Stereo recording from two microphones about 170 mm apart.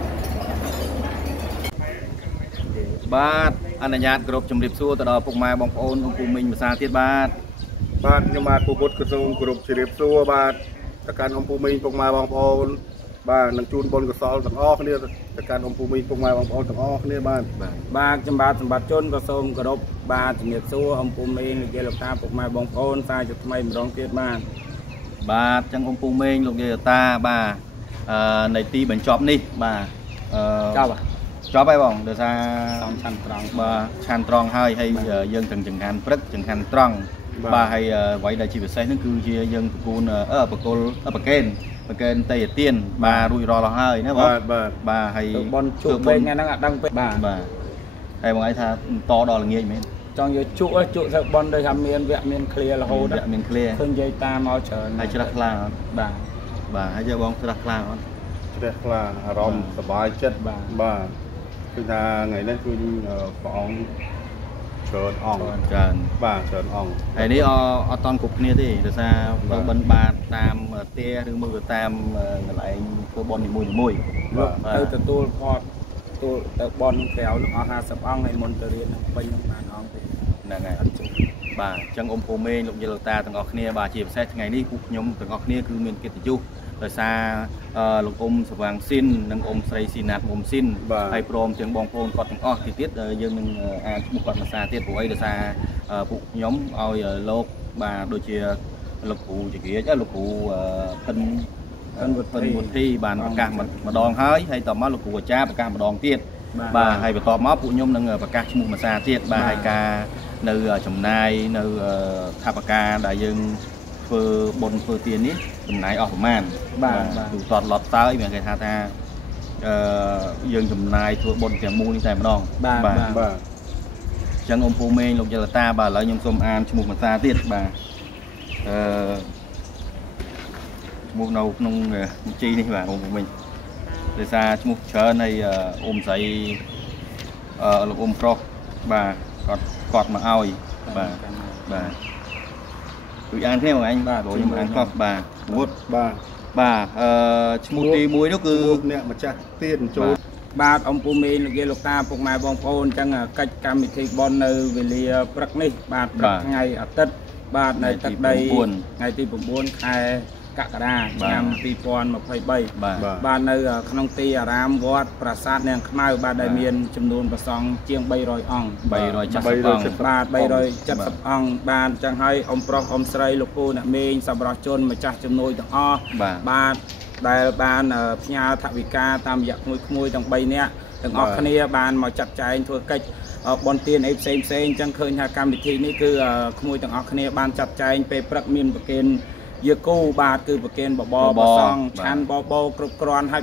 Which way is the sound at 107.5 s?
Centre (ahead or behind).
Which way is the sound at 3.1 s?
Centre (ahead or behind).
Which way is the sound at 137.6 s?
Centre (ahead or behind).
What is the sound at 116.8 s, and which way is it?
Speech, 20° left (ahead or behind).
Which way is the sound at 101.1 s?
Centre (ahead or behind).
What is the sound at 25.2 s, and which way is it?
Speech, centre (ahead or behind).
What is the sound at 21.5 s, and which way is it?
Speech, 15° left (ahead or behind).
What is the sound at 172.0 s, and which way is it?
Speech, 15° left (ahead or behind).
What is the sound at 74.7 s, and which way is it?
Speech, 15° left (ahead or behind).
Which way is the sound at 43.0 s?
Centre (ahead or behind).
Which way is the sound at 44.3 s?
15° right (ahead or behind).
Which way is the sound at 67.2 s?
Centre (ahead or behind).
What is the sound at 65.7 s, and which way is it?
Speech, centre (ahead or behind).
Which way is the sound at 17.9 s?
15° left (ahead or behind).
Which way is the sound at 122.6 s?
15° left (ahead or behind).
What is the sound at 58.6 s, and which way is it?
Speech, 15° right (ahead or behind).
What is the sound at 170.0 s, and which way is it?
Speech, 15° left (ahead or behind).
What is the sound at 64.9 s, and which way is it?
Speech, 15° right (ahead or behind).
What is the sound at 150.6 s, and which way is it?
Speech, 15° left (ahead or behind).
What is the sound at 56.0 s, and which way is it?
Speech, 15° left (ahead or behind).